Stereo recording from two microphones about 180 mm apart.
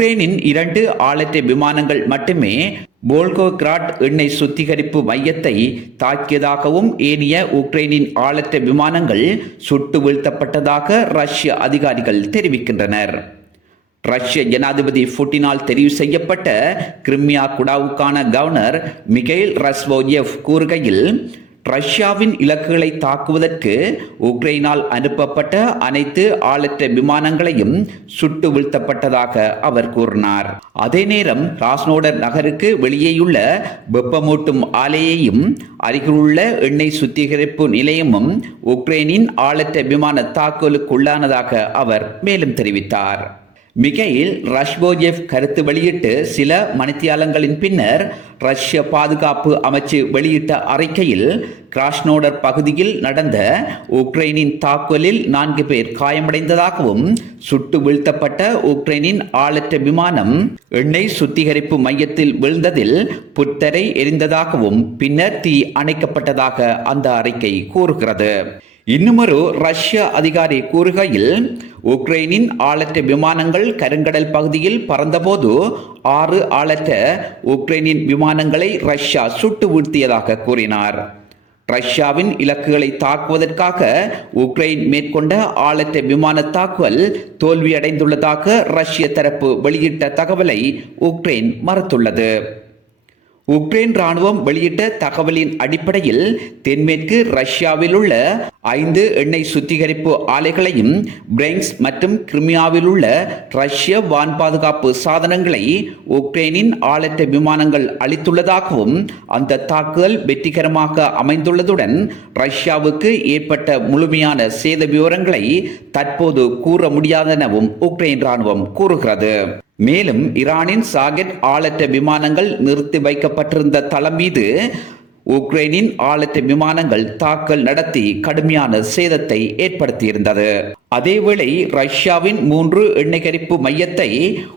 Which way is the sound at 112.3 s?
40° right (ahead or behind).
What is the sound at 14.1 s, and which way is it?
A man's voice, 45° right (ahead or behind).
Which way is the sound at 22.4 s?
40° right (ahead or behind).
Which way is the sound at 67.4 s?
40° right (ahead or behind).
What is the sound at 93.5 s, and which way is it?
A man's voice, 40° right (ahead or behind).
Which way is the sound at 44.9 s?
40° right (ahead or behind).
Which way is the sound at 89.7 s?
40° right (ahead or behind).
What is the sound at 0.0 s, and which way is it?
A man's voice, 40° right (ahead or behind).